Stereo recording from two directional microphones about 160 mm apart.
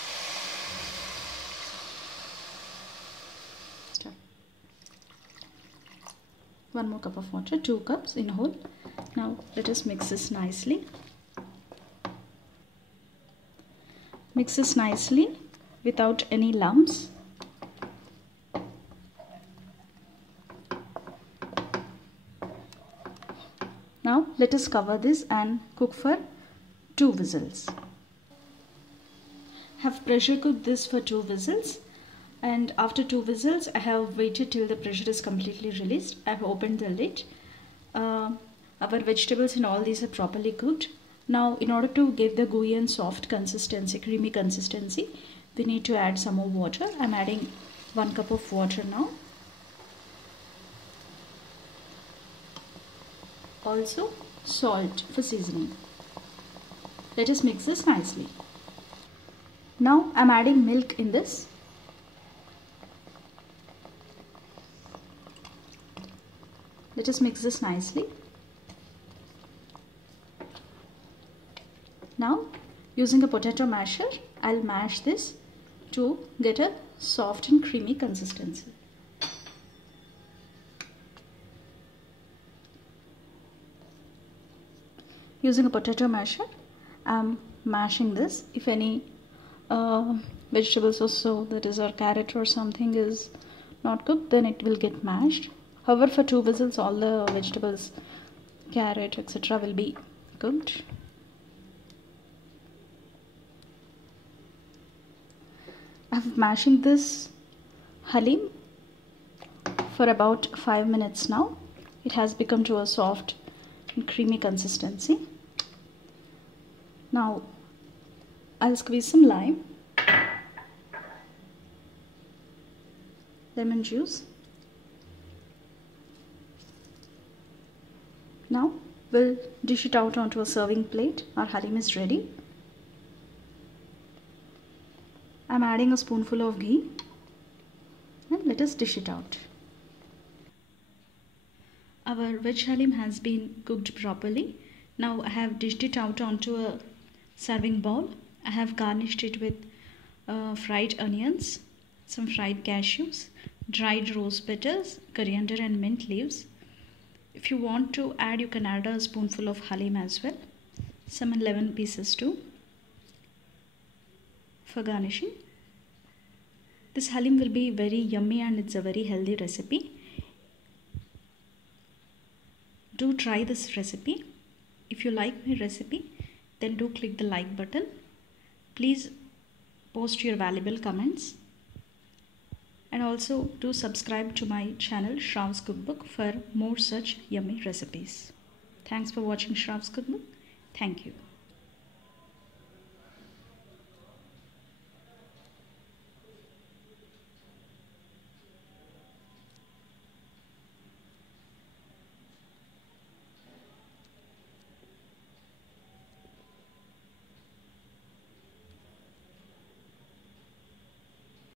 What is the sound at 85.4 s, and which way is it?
A woman's voice, 15° left (ahead or behind).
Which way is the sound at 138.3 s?
15° left (ahead or behind).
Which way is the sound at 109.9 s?
25° left (ahead or behind).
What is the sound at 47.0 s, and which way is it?
Frying, 40° left (ahead or behind).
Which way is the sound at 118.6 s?
35° left (ahead or behind).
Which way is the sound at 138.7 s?
20° left (ahead or behind).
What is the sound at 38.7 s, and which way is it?
A woman's voice, 50° left (ahead or behind).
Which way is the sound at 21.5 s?
5° right (ahead or behind).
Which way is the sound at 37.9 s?
45° left (ahead or behind).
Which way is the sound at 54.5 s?
30° left (ahead or behind).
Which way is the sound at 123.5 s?
15° left (ahead or behind).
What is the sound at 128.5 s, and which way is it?
A woman's voice, 20° left (ahead or behind).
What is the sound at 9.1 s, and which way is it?
Speech, 45° left (ahead or behind).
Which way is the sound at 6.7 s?
20° left (ahead or behind).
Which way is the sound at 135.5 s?
10° left (ahead or behind).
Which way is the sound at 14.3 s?
35° left (ahead or behind).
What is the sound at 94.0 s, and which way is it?
A woman's voice, 25° left (ahead or behind).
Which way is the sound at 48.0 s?
50° left (ahead or behind).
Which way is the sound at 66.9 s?
25° left (ahead or behind).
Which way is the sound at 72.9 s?
25° left (ahead or behind).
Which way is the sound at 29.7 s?
40° left (ahead or behind).